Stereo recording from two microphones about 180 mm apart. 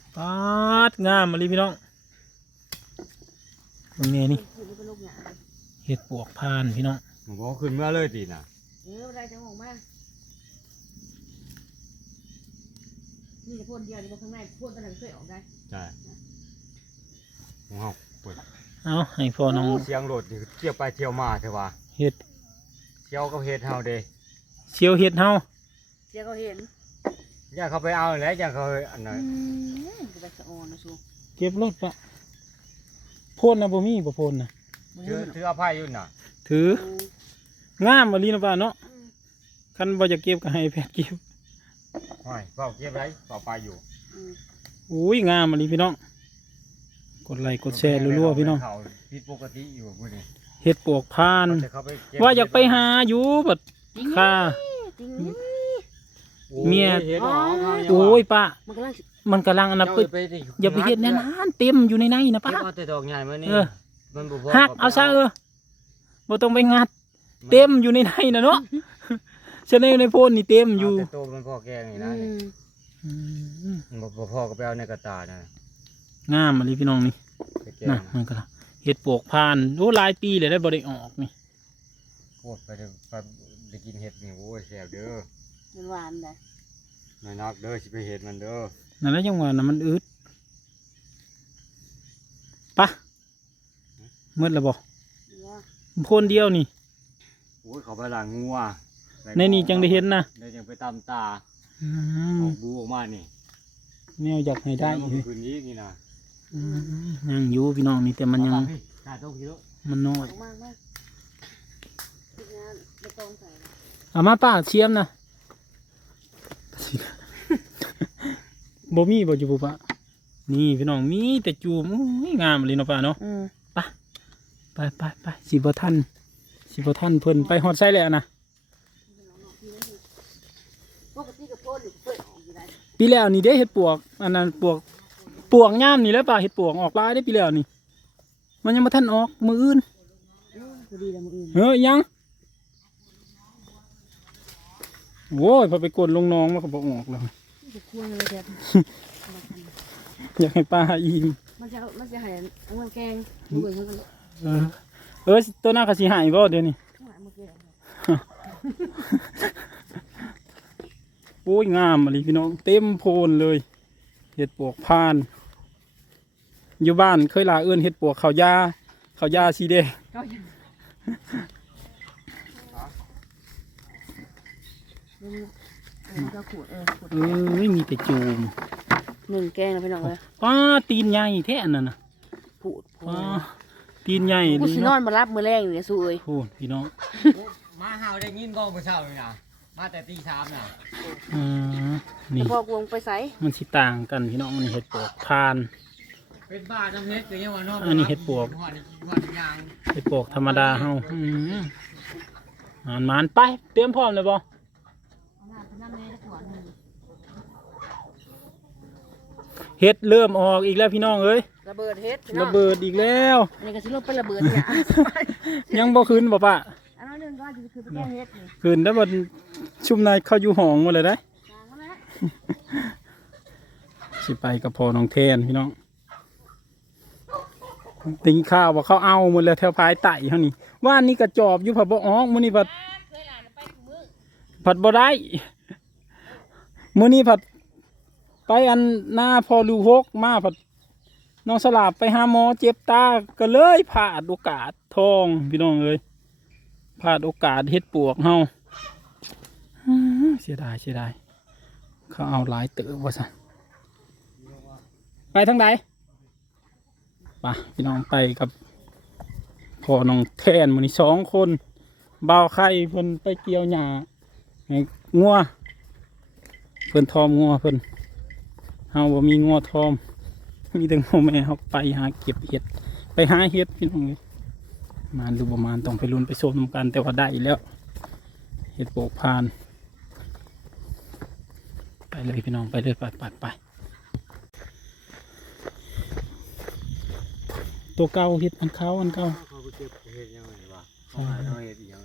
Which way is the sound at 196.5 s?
55° right (ahead or behind).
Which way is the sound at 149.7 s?
20° left (ahead or behind).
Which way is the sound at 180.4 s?
10° left (ahead or behind).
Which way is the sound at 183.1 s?
5° left (ahead or behind).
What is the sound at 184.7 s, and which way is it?
Speech, 25° left (ahead or behind).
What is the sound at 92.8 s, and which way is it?
Speech, 15° left (ahead or behind).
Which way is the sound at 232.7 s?
35° right (ahead or behind).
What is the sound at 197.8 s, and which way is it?
Speech, 10° left (ahead or behind).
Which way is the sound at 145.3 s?
25° left (ahead or behind).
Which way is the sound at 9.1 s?
25° left (ahead or behind).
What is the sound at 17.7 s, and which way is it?
Speech, 20° right (ahead or behind).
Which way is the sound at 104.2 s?
30° left (ahead or behind).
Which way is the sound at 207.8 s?
60° right (ahead or behind).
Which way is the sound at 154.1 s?
10° left (ahead or behind).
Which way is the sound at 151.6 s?
45° right (ahead or behind).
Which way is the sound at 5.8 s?
5° left (ahead or behind).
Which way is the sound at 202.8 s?
10° left (ahead or behind).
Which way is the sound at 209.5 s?
10° left (ahead or behind).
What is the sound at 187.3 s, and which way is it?
Speech, 60° right (ahead or behind).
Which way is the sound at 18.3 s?
10° left (ahead or behind).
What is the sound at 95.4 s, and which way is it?
Cricket, 10° left (ahead or behind).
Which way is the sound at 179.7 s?
30° left (ahead or behind).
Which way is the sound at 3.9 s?
10° left (ahead or behind).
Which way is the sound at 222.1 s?
25° left (ahead or behind).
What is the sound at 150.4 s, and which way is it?
Speech, 20° left (ahead or behind).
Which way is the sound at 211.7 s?
15° right (ahead or behind).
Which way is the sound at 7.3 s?
25° right (ahead or behind).